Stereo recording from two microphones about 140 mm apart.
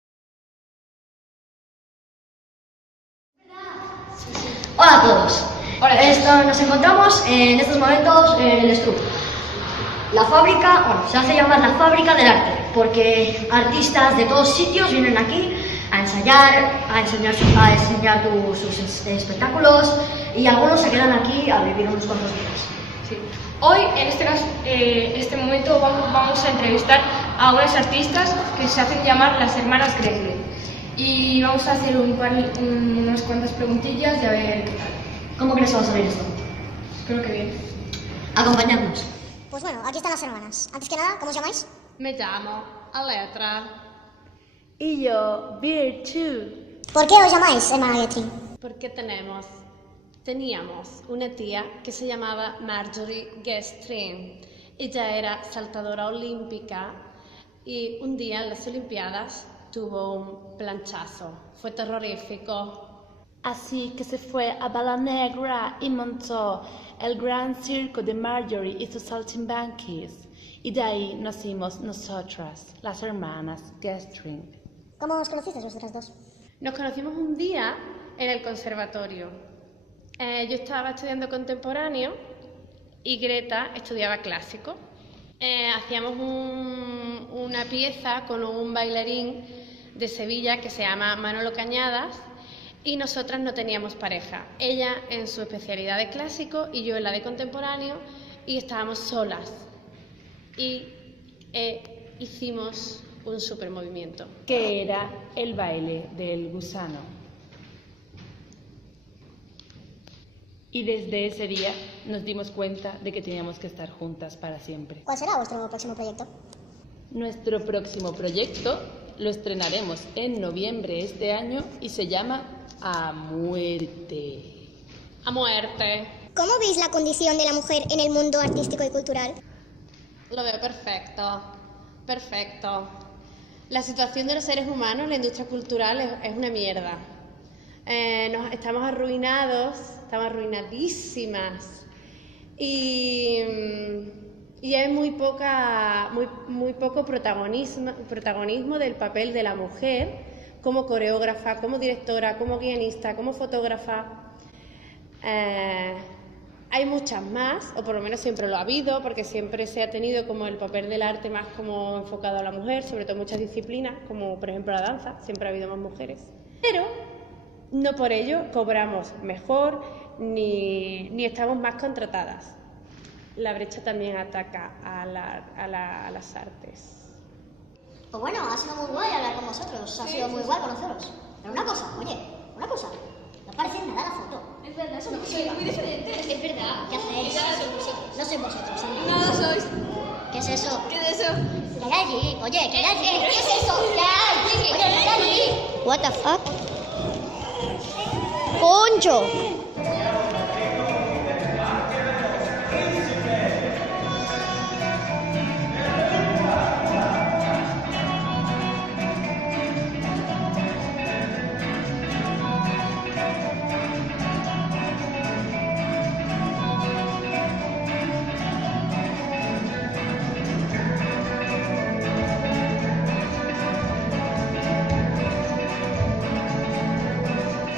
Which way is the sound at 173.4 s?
50° right (ahead or behind).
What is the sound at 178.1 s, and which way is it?
A woman's voice, 10° left (ahead or behind).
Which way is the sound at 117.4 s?
35° left (ahead or behind).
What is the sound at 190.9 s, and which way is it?
Music, 20° left (ahead or behind).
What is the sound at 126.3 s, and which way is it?
A woman's voice, 55° left (ahead or behind).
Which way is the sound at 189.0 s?
40° left (ahead or behind).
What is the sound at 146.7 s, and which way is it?
A woman's voice, 90° right.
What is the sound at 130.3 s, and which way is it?
A woman's voice, 50° right (ahead or behind).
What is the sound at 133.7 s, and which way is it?
A woman's voice, 60° right (ahead or behind).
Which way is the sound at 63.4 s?
25° left (ahead or behind).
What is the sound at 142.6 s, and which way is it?
A woman's voice, 55° right (ahead or behind).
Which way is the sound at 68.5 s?
25° left (ahead or behind).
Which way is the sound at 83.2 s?
25° right (ahead or behind).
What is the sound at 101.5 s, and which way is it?
A woman's voice, 25° right (ahead or behind).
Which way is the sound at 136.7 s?
50° right (ahead or behind).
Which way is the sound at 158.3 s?
45° right (ahead or behind).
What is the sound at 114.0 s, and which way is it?
A woman's voice, 30° left (ahead or behind).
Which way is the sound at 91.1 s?
25° right (ahead or behind).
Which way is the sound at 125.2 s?
45° right (ahead or behind).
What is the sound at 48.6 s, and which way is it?
A woman's voice, 35° right (ahead or behind).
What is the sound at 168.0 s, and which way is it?
A woman's voice, 55° right (ahead or behind).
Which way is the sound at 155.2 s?
65° right (ahead or behind).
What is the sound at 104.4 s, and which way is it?
A woman's voice, 25° left (ahead or behind).